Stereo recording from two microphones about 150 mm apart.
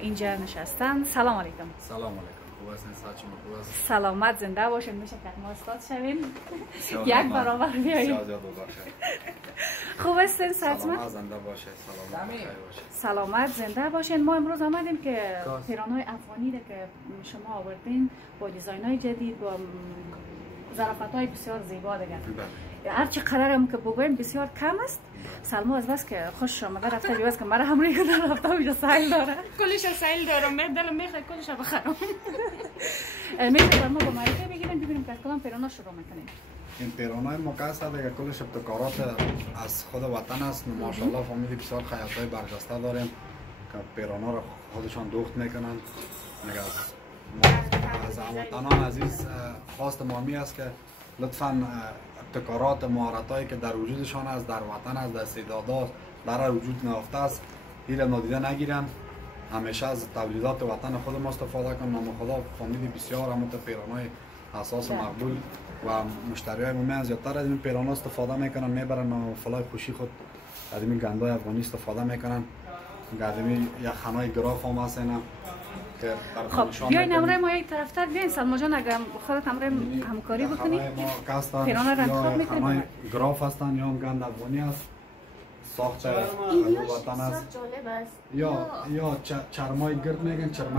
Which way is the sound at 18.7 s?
10° right (ahead or behind).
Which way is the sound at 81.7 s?
15° right (ahead or behind).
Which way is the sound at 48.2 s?
5° right (ahead or behind).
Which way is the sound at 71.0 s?
10° left (ahead or behind).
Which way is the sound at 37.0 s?
20° left (ahead or behind).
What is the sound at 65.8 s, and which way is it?
A man's voice, centre (ahead or behind).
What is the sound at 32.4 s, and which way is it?
Speech, 20° right (ahead or behind).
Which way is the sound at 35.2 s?
10° right (ahead or behind).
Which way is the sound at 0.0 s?
5° right (ahead or behind).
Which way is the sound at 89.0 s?
10° right (ahead or behind).